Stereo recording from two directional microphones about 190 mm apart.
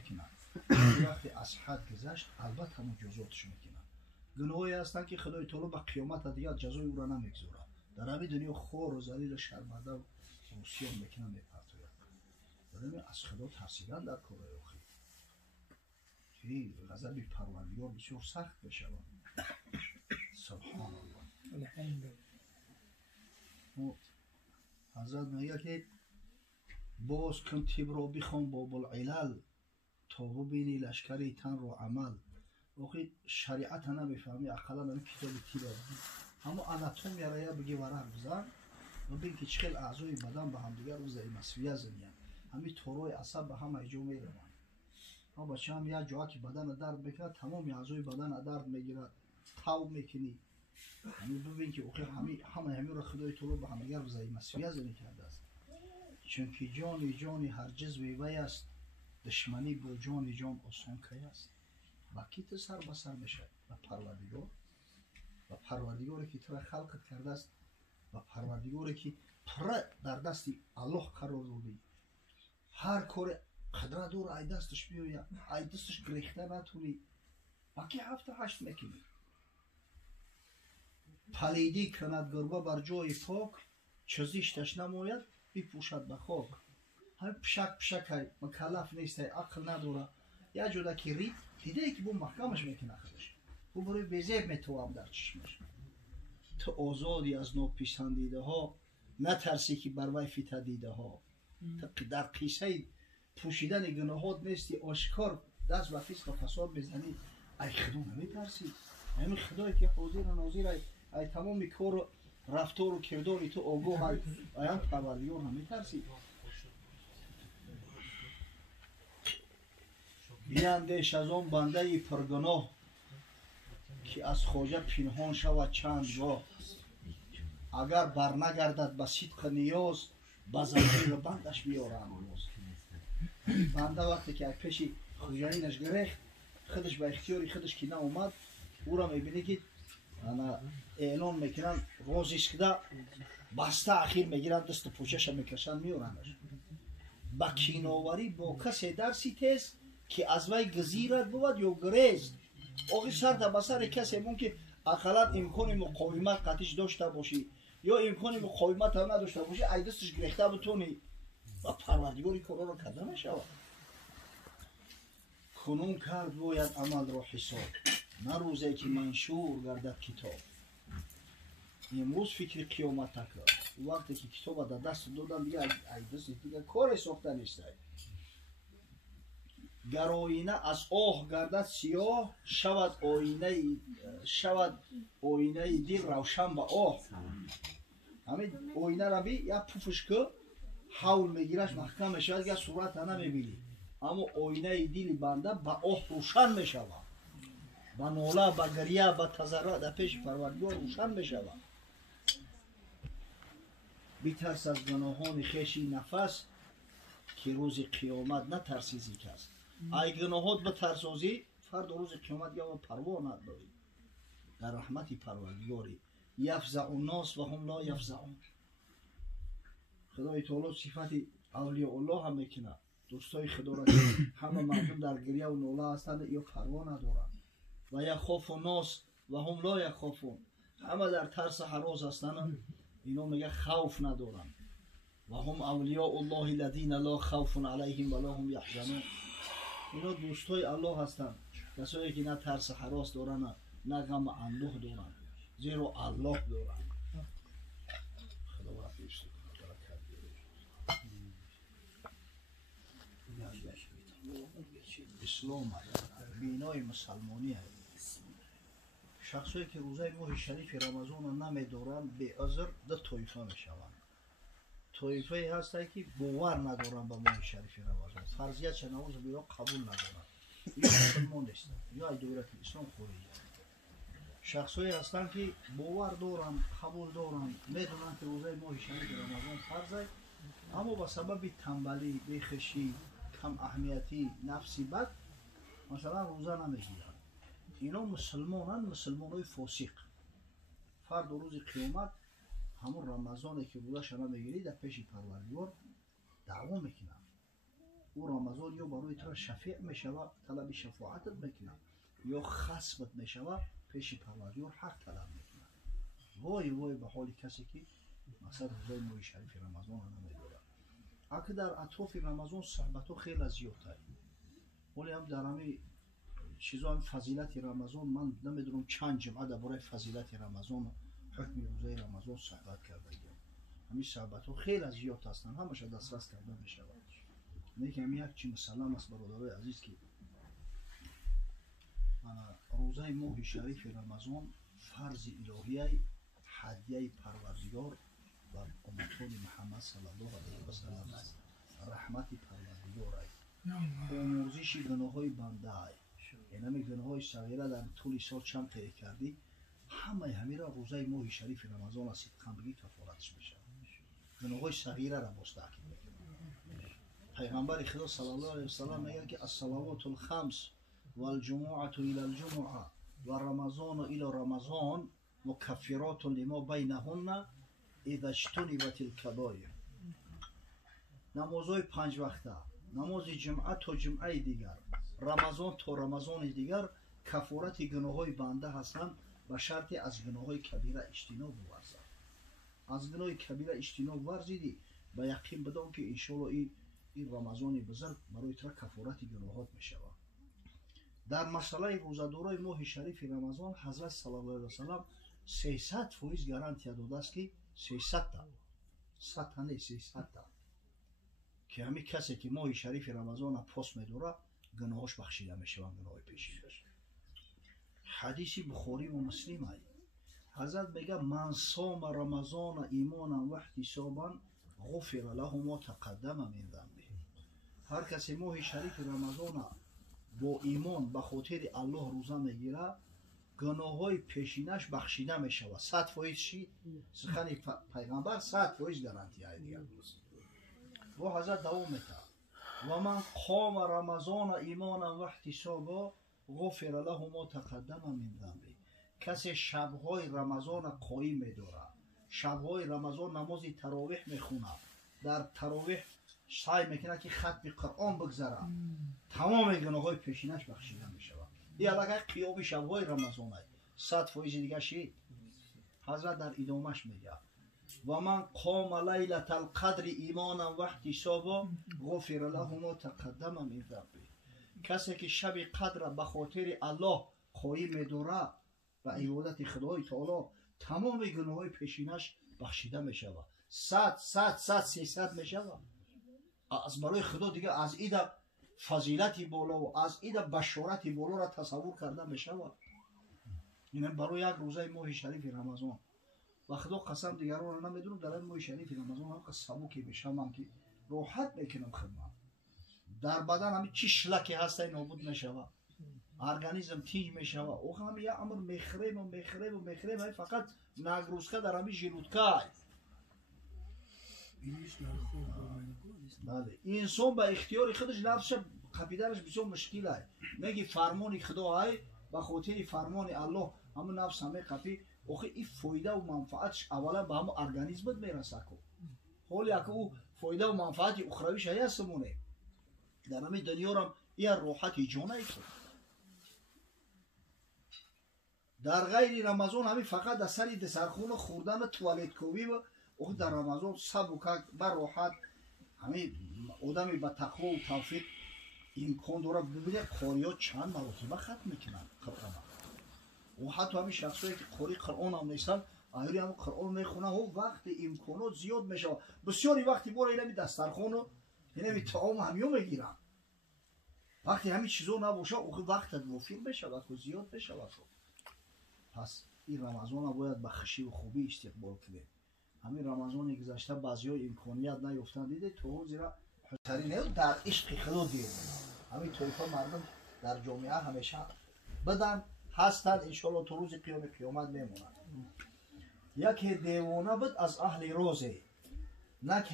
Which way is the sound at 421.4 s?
40° right (ahead or behind).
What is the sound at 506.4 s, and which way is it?
A man's voice, 40° right (ahead or behind).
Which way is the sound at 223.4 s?
35° right (ahead or behind).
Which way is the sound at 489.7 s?
15° right (ahead or behind).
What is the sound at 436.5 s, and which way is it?
Speech, 40° right (ahead or behind).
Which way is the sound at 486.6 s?
40° right (ahead or behind).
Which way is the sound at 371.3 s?
35° right (ahead or behind).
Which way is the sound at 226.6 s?
40° right (ahead or behind).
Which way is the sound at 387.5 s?
40° right (ahead or behind).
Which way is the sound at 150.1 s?
35° right (ahead or behind).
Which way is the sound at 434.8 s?
40° right (ahead or behind).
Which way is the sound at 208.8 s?
35° right (ahead or behind).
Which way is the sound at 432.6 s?
10° left (ahead or behind).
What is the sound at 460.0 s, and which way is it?
Speech, 40° right (ahead or behind).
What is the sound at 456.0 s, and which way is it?
Speech, 35° right (ahead or behind).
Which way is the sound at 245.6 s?
35° right (ahead or behind).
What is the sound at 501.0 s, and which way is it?
A man's voice, 35° right (ahead or behind).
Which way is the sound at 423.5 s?
40° right (ahead or behind).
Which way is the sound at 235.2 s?
30° right (ahead or behind).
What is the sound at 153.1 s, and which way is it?
Speech, 35° right (ahead or behind).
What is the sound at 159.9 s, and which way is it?
Speech, 35° right (ahead or behind).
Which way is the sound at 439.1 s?
40° right (ahead or behind).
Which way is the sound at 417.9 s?
40° right (ahead or behind).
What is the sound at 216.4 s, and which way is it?
Speech, 35° right (ahead or behind).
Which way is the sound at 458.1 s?
40° right (ahead or behind).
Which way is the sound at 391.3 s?
40° right (ahead or behind).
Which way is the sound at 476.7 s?
40° right (ahead or behind).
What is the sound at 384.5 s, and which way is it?
A man's voice, 40° right (ahead or behind).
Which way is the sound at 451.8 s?
35° right (ahead or behind).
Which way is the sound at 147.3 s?
35° right (ahead or behind).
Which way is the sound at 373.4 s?
40° right (ahead or behind).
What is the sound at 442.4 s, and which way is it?
Speech, 40° right (ahead or behind).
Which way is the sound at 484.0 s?
40° right (ahead or behind).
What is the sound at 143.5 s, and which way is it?
Speech, 35° right (ahead or behind).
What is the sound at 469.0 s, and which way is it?
Speech, 40° right (ahead or behind).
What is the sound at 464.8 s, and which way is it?
Speech, 35° right (ahead or behind).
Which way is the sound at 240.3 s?
35° right (ahead or behind).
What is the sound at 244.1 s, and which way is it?
A man's voice, 35° right (ahead or behind).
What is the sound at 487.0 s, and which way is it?
Speech, 40° right (ahead or behind).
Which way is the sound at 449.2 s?
40° right (ahead or behind).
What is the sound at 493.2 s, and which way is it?
A man's voice, 35° right (ahead or behind).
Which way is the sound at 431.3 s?
35° right (ahead or behind).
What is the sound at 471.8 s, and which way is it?
Speech, 40° right (ahead or behind).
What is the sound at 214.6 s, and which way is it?
Speech, 35° right (ahead or behind).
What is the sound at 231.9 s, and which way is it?
A man's voice, 35° right (ahead or behind).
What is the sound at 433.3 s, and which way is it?
Speech, 40° right (ahead or behind).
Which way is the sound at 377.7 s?
40° right (ahead or behind).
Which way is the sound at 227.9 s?
35° right (ahead or behind).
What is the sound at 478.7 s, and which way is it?
Speech, 40° right (ahead or behind).